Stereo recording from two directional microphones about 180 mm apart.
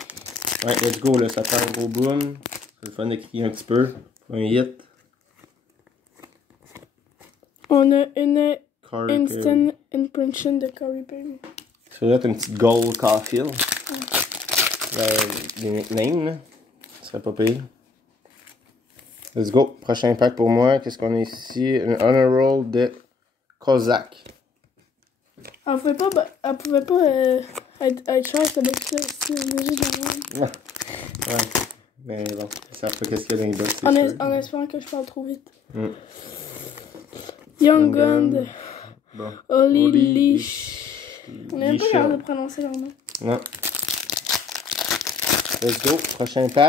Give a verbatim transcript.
Ouais, let's go, là, ça part gros boom. C'est le fun de crier un petit peu. Un hit. On a une Corey instant Perry. Impression de Corey Perry. Ça doit être une petite gold Caulfield. Mm. Des nicknames, là. Ça serait pas pire. Let's go. Prochain pack pour moi. Qu'est-ce qu'on a ici? Un honor roll de Kozak. Elle pouvait pas, elle pouvait pas euh, être, être chance avec ça si on est juste dans le ouais. Mais bon, ils savent pas qu'est-ce qu'il y a dans les box. En, es, en espérant que je parle trop vite. Mm. Young Gun de bon. Oli Leash. On n'est pas capable de prononcer leur nom. Non. Let's go. Prochain pack.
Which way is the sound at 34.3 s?
25° left (ahead or behind).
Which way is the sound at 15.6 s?
30° right (ahead or behind).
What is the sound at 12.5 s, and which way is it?
Speech, 15° right (ahead or behind).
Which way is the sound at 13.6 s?
5° right (ahead or behind).